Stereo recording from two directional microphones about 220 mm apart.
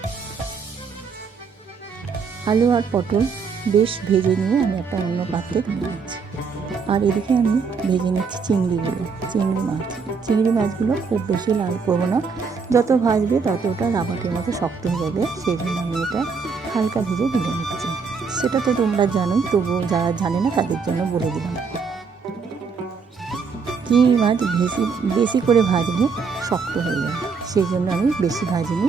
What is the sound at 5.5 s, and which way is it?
Music, 20° right (ahead or behind).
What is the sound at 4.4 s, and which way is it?
Speech, centre (ahead or behind).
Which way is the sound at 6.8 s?
25° right (ahead or behind).